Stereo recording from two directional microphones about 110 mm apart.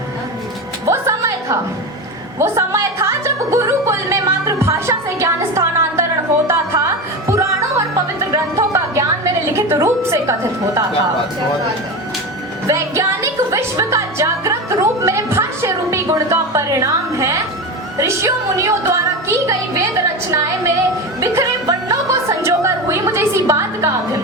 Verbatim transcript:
वो समय था वो समय था जब गुरुकुल में मातृभाषा से ज्ञान स्थानांतरण होता था, पुराणों और पवित्र ग्रंथों का ज्ञान मेरे लिखित रूप से कथित होता था। वैज्ञानिक विश्व का जागृत रूप मेरे भाष्य रूपी गुण का परिणाम है। ऋषियों मुनियों द्वारा की गई वेद रचनाएं मेरे बिखरे वर्णों को संजोकर हुई, मुझे इसी बात का अभिमान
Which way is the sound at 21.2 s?
30° right (ahead or behind).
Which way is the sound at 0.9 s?
25° right (ahead or behind).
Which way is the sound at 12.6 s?
25° right (ahead or behind).